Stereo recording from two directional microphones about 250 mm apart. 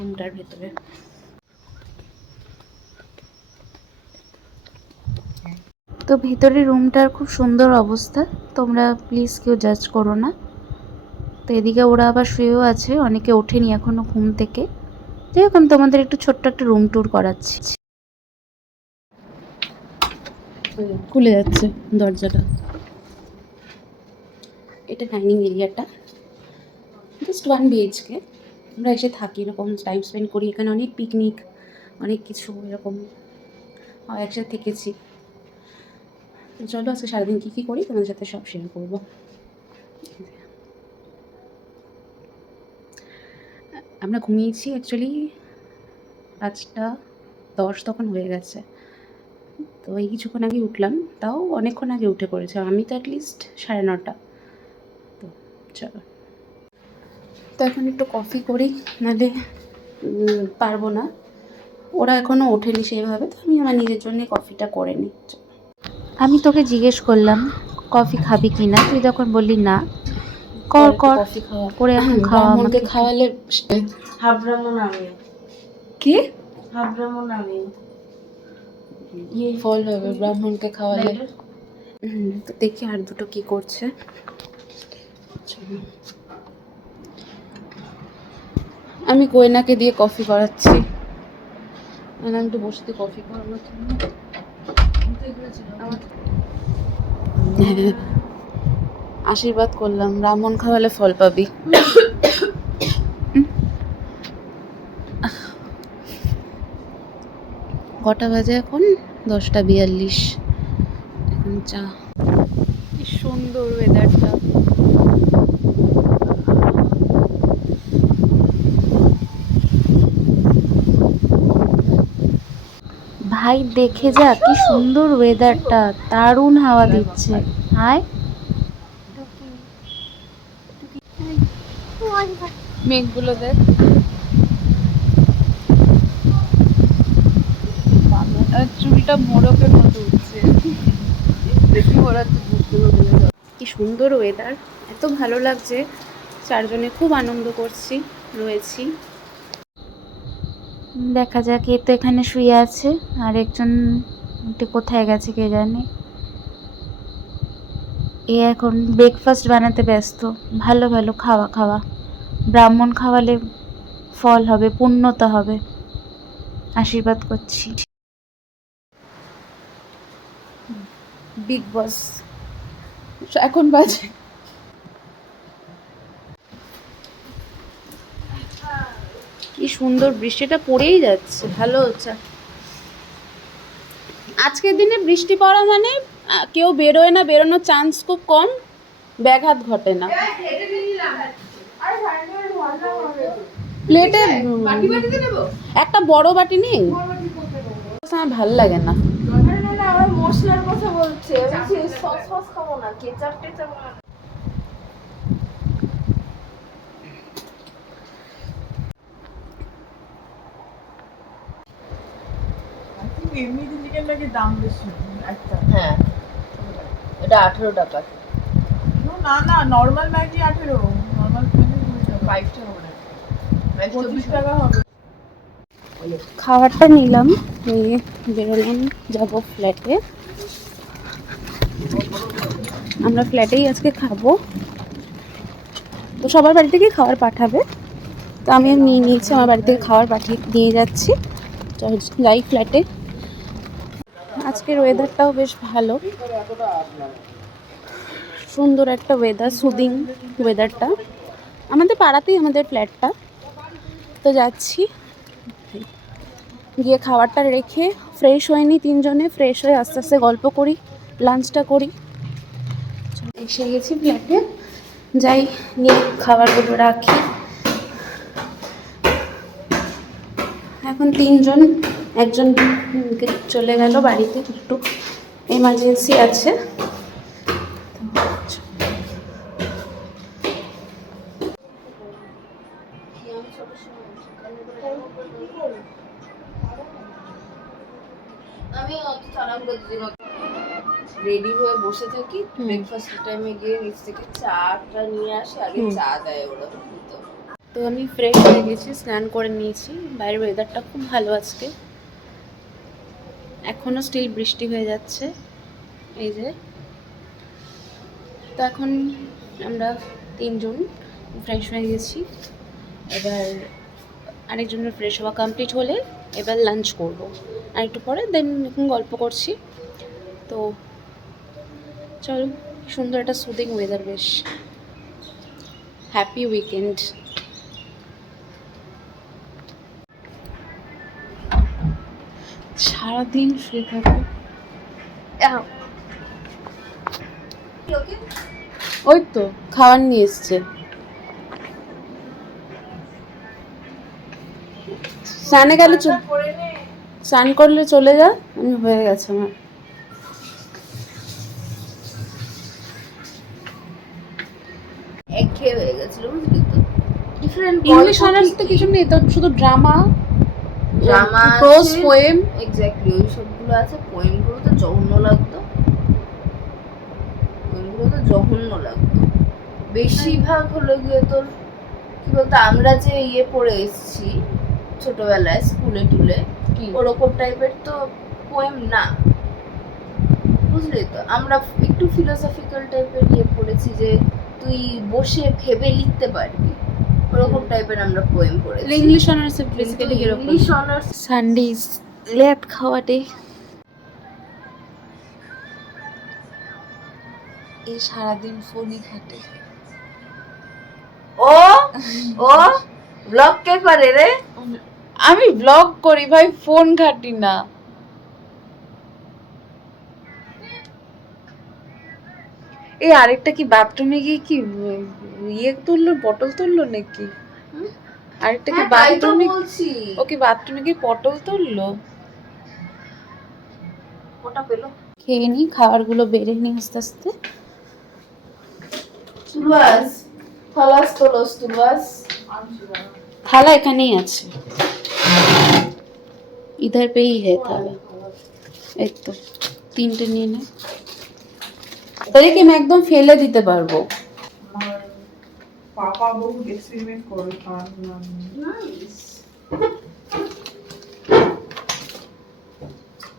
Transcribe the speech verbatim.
রুমটার ভেতরে। তো ভেতরে রুমটার খুব সুন্দর অবস্থা, তোমরা প্লিজ কেউ জাজ করো না। তো এদিকে ওরা আবার শুয়েও আছে, অনেকে ওঠেনি এখনো ঘুম থেকে। যাই হোক, আমি তোমাদের একটু ছোট্ট একটা রুম ট্যুর করাচ্ছি। খুলে যাচ্ছে দরজাটা। এটা ডাইনিং এরিয়াটা, জাস্ট ওয়ান বিএইচকে। আমরা এসে থাকি, এরকম টাইম স্পেন্ড করি এখানে, অনেক পিকনিক অনেক কিছু এরকম একসাথে থেকেছি। তো চলো আজকে সারাদিন কী কী করি তোমাদের সাথে সব শেয়ার করবো। আমরা ঘুমিয়েছি অ্যাকচুয়ালি পাঁচটা দশ তখন হয়ে গেছে। তো এই কিছুক্ষণ আগে উঠলাম, তাও অনেকক্ষণ আগে উঠে পড়েছে। আমি তো অ্যাটলিস্ট সাড়ে নটা। তো চলো, তো এখন একটু কফি করি, নাহলে পারবো না। ওরা এখনও ওঠেনি সেইভাবে, তো আমি আমার নিজের জন্যে কফিটা করে নিই। আমি তোকে জিজ্ঞেস করলাম কফি খাবি কি না, তুই তখন বললি না। কর কর কফি খাওয়া করে এখন খাওয়া, আমাকে খাওয়ালে হাবরামন আমি কি হাবরামন আমি ইয়ে ফল হবে ব্রাহ্মণকে খাওয়ালে। হুম, তো দেখি আর দুটো কি করছে। আমি কোয়েনাকে দিয়ে কফি করাচ্ছি, আমি একটু বসতে কফি করানোর জন্য। আশীর্বাদ করলাম, ব্রাহ্মণ খাওয়ালে ফল পাবি। কটা বাজে এখন? দশটা বিয়াল্লিশ। এখন চা। কি সুন্দর ওয়েদারটা। ভাই দেখে যা কি সুন্দর ওয়েদারটা, দারুণ হাওয়া দিচ্ছে। হায়, মেঘগুলো দেখ। চুলটা মোরকের মতো উঠছে, বেশি মোড়াচ্ছে। কি সুন্দর ওয়েদার, এত ভালো লাগছে। চারজনে খুব আনন্দ করছি, রয়েছি। দেখা যাক, এ তো এখানে শুয়ে আছে, আর একজন কোথায় গেছে কে জানে। এ এখন ব্রেকফাস্ট বানাতে ব্যস্ত। ভালো ভালো খাওয়া খাওয়া, ব্রাহ্মণ খাওয়ালে ফল হবে, পুণ্যতা হবে। আশীর্বাদ করছি। বিগ বস এখন বাজে কি সুন্দর, বৃষ্টিটা পড়েই যাচ্ছে, ভালো হচ্ছে। আজকের দিনে বৃষ্টি পড়া মানে কেউ বেরোয় না, বেরোনোর চান্স খুব কম, ব্যাঘাত ঘটে না। প্লেটে একটা বড় বাটি নেই, আমার ভাল লাগে না। মশলার কথা বলছে, সস ফস খাবো না, কেচাপ টেচাপ। এমনিতে চিকেন নাকি দাম বেশি। আচ্ছা হ্যাঁ, এটা আঠেরো টাকা। না না, নরমাল ম্যাগি আঠেরো, নরমাল ফাইভ টাকা হবে না, পঁচিশ টাকা হবে। খাবারটা নিলাম, নিয়ে বেরোলাম, যাবো ফ্ল্যাটে। আমরা ফ্ল্যাটেই আজকে খাবো, তো সবার বাড়ি থেকেই খাবার পাঠাবে, তো আমি নিয়ে নিয়েছি আমার বাড়ি থেকে খাবার পাঠিয়ে দিয়ে যাচ্ছি। যাই ফ্ল্যাটে। আজকের ওয়েদারটাও বেশ ভালো, সুন্দর একটা ওয়েদার, সুদিং ওয়েদারটা। আমাদের পাড়াতেই আমাদের ফ্ল্যাটটা, তো যাচ্ছি গিয়ে খাবারটা রেখে ফ্রেশ হয়নি, তিনজনে ফ্রেশ হয়ে আস্তে আস্তে গল্প করি, লাঞ্চটা করি। এসে গেছি ফ্ল্যাটে, যাই নিয়ে খাবারগুলো রাখি। এখন তিনজন, একজন চলে গেল বাড়িতে, একটু এমার্জেন্সি আছে। আমি অত তাড়াহুড়ো দিন রেডি হয়ে বসে থাকি, ব্রেকফাস্ট টাইমে গিয়ে নিচ থেকে চাটা নিয়ে আসি, আগে চা দেয় ওরা। তো আমি ফ্রেশ হয়ে গেছি, স্নান করে নিয়েছি। বাইরের ওয়েদারটা খুব ভালো আজকে, এখনও স্টিল বৃষ্টি হয়ে যাচ্ছে এই যে। তো এখন আমরা তিনজন ফ্রেশ হয়ে গেছি, এবার আরেকজনের ফ্রেশ হওয়া কমপ্লিট হলে এবার লাঞ্চ করব, আর একটু পরে দেন এখন গল্প করছি। তো চলো, সুন্দর একটা সুদিং ওয়েদার, বেশ হ্যাপি উইকেন্ড। সারাদিন শুয়ে থাকো, ওই তো খাবার নিয়ে এসছে। স্নানে গেলে স্নান করলে চলে যা, আমি হয়ে গেছে আমার। একঘেয়ে হয়ে গেছিল, বুঝলি তো। ডিফারেন্ট ইংলিশ অনার্স তো কিছু নেই, তো শুধু drama drama prose poem, exactly ওই সবগুলো আছে। পোয়েমগুলো তো জঘন্য লাগতো, পোয়েমগুলো তো জঘন্য লাগতো। বেশিরভাগ হলো গিয়ে তোর কি বলতো, আমরা যে ইয়ে পড়ে এসেছি ছোটবেলায় স্কুলে টুলে, ওরকম টাইপের তো পোয়েম না, বুঝলি তো। আমরা একটু ফিলোসফিক্যাল টাইপের ইয়ে পড়েছি, যে তুই বসে ভেবে লিখতে পারবি, ওরকম টাইপের আমরা পোয়েম পড়েছি। ইংলিশ অনার্স বেসিক্যালি এরকম। ইংলিশ অনার্স সানডে লেট খাওয়াতে এই সারাদিন ফোনই ঘাটে। ও ও ব্লগ কে করে রে? আমি ব্লগ করি ভাই, ফোন ঘাটি না। এই আরেকটা কি বাথরুমে গিয়ে কি ইয়ে তুললো, পটল তুললো নাকি? আরেকটা কি বাথরুমে, ও কি বাথরুমে গিয়ে পটল তুললো? ওটা পেলো। খেয়ে নি, খাবারগুলো বেড়ে নি আস্তে আস্তে। তুলবাস খালাস তোলস, তুলবাস থালা এখানেই আছে, ইধার পে হি হ্যায় থালা। এই তো তিনটে নিয়ে নে, তাহলে কি আমি একদম ফেলে দিতে পারবো। আমার পাপা বহু এক্সপেরিমেন্ট করে খাওয়ার। নাইস।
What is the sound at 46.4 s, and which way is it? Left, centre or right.
Speech, centre.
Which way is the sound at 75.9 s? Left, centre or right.
Centre.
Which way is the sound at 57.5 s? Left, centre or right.
Centre.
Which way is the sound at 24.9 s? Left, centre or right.
Centre.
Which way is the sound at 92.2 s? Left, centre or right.
Centre.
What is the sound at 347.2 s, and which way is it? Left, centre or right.
A woman's voice, centre.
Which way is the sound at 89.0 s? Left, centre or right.
Centre.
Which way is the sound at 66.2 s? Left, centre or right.
Centre.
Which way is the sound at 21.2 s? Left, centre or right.
Left.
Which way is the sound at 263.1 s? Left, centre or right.
Centre.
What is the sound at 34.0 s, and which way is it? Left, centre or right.
Speech, centre.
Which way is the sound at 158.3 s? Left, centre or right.
Centre.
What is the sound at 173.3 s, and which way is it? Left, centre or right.
A woman's voice, centre.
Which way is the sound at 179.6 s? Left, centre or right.
Centre.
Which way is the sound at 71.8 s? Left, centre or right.
Centre.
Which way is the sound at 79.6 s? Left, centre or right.
Centre.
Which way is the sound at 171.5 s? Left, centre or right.
Centre.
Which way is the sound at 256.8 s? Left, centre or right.
Centre.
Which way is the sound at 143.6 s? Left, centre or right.
Centre.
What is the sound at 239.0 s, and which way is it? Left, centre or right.
Speech, centre.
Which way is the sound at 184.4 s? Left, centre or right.
Centre.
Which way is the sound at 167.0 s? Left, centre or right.
Centre.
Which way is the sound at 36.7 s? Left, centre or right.
Centre.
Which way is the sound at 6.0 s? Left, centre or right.
Centre.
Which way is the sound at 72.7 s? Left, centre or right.
Centre.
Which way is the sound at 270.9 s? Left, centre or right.
Centre.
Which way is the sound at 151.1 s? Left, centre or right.
Centre.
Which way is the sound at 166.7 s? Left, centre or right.
Centre.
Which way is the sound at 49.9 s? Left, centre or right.
Centre.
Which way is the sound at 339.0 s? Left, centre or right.
Centre.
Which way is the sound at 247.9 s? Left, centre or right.
Centre.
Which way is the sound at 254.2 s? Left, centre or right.
Centre.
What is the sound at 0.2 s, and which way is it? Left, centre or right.
Speech, centre.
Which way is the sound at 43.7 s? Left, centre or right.
Centre.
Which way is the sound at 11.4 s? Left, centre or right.
Centre.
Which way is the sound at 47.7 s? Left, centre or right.
Centre.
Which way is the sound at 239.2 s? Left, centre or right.
Centre.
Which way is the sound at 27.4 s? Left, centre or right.
Centre.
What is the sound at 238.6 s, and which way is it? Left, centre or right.
A woman's voice, centre.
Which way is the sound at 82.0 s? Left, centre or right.
Centre.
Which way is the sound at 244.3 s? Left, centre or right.
Centre.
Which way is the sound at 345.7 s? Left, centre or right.
Centre.